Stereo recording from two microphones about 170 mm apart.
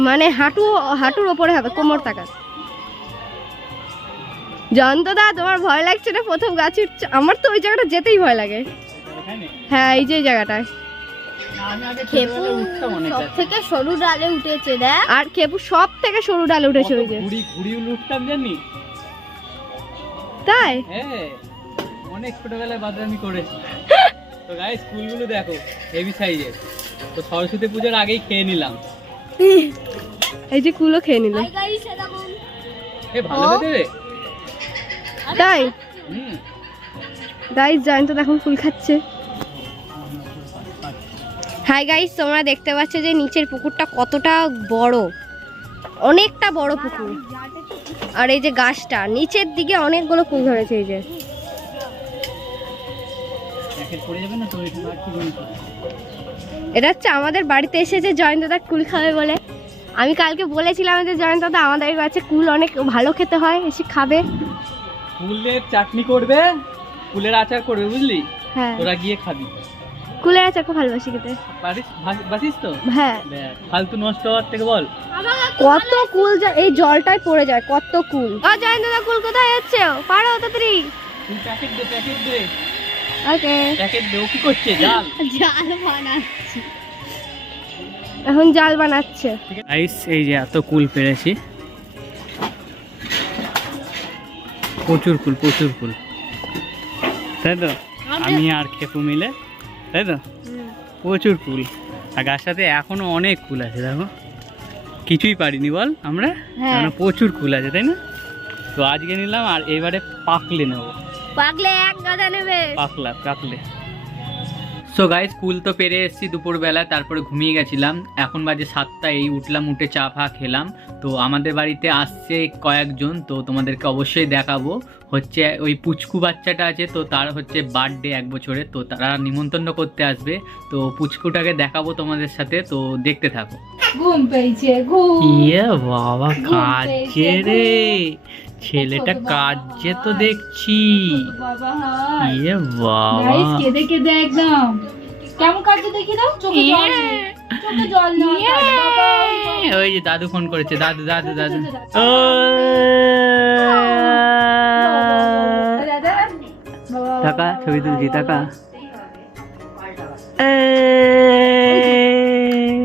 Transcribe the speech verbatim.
মানে হাঁটু হাঁটুর ওপরে হবে, কোমর তাকাত। জয়ন্তদা তোমার ভয় লাগছে না প্রথম গাছ উঠছে? আমার তো ওই জায়গাটা যেতেই ভয় লাগে। হ্যাঁ এই যে জায়গাটায় খেপু সব থেকে সরু ডালে উঠেছে দেখ, আর খেপু সব থেকে সরু ডালে উঠেছে ওই যে ঘুড়ি ঘুড়ি উঠতাম জানি তাই। হ্যাঁ অনেক ছোটবেলায় বাদরামি করেছি তো গাইস। ফুলগুলো দেখো হেভি সাইজের, তো সরস্বতী পূজার আগেই খেয়ে নিলাম। এই যে কুলো খেয়ে নিলাম। এ ভালো হতে রে তাই। হুম গাইস জয়ন্ত এখন ফুল খাচ্ছে। হাই গাইস, তোমরা দেখতে পাচ্ছ যে নিচের পুকুরটা কতটা বড়, অনেকটা বড় পুকুর। আর এই যে গাছটা নিচের দিকে অনেকগুলো ফুল ধরেছে। এই যে এটা হচ্ছে আমাদের বাড়িতে এসেছে জয়ন্তদা কুল খাবে বলে। আমি কালকে বলেছিলাম যে জয়ন্তদা আমাদের কাছে কুল অনেক ভালো খেতে হয়, এসে খাবে। কুলের চাটনি করবে, কুলের আচার করবে বুঝলি? হ্যাঁ তোরা গিয়ে খাবি। কুলের আচার খুব ভালোবাসি খেতে। বাসিস তো? হ্যাঁ। ফালতু নষ্ট হওয়ার থেকে বল কত কুল এই জলটায় পড়ে যায়, কত কুল। ও জয়ন্তদা কুল কোথায় যাচ্ছে? পারো তাড়াতাড়ি। তুই প্যাকেট দে, প্যাকেট দে। ওকে প্যাকেট দে। ও কি করছে? জাল জাল বানাচ্ছে এখন, জাল বানাচ্ছে। গাইস এই যে এত কুল পেরেছি, প্রচুর কুল প্রচুর কুল, তাই তো? আমি আর খেপু মিলে, তাই তো? প্রচুর কুল। আর গাছটাতে এখনো অনেক কুল আছে দেখো, কিছুই পারিনি বল আমরা, প্রচুর কুল আছে তাই না? তো আজকে নিলাম আর এবারে পাকলে নেব। পাকলে এক গাদা নেবে? পাকলা পাকলে। সো গাইস কুল তো পেরে এসেছি দুপুরবেলা, তারপরে ঘুমিয়ে গেছিলাম। এখন বাজে সাতটা, এই উঠলাম, উঠে চা ফা খেলাম। তো আমাদের বাড়িতে আসছে কয়েকজন, তো তোমাদেরকে অবশ্যই দেখাবো। হচ্ছে ওই পুচকু বাচ্চাটা আছে, তো তার হচ্ছে বার্থডে এক বছরের, তো তারা নিমন্ত্রণ করতে আসবে। তো পুচকুটাকে দেখাবো তোমাদের সাথে, তো দেখতে থাকো। ঘুম পেয়েছে, ঘুম। ইয়ে বাবা কাজে রে, ছেলেটা কাজে তো দেখছি। ইয়ে বাবা কেঁদে কেঁদে একদম কেমন কাজে দেখি দাও, চোখে জল চোখে জল না। ওই যে দাদু ফোন করেছে, দাদু দাদু দাদু। ও টাকা ছবি তুলছি টাকা।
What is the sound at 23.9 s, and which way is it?
Gasp, centre (ahead or behind).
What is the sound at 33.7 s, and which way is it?
A woman's voice, centre (ahead or behind).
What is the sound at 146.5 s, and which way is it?
A child's voice, 5° left (ahead or behind).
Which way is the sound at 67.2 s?
5° left (ahead or behind).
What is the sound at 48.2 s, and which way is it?
A woman's voice, centre (ahead or behind).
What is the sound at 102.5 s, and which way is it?
Speech, 10° left (ahead or behind).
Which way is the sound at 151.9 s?
10° left (ahead or behind).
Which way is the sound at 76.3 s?
20° left (ahead or behind).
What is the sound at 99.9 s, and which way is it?
Music, 5° right (ahead or behind).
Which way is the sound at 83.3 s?
10° left (ahead or behind).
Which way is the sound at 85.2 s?
50° left (ahead or behind).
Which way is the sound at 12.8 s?
5° left (ahead or behind).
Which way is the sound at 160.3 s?
5° left (ahead or behind).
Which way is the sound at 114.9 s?
10° left (ahead or behind).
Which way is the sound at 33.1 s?
5° left (ahead or behind).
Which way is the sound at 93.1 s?
75° left (ahead or behind).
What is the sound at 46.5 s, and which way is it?
A woman's voice, centre (ahead or behind).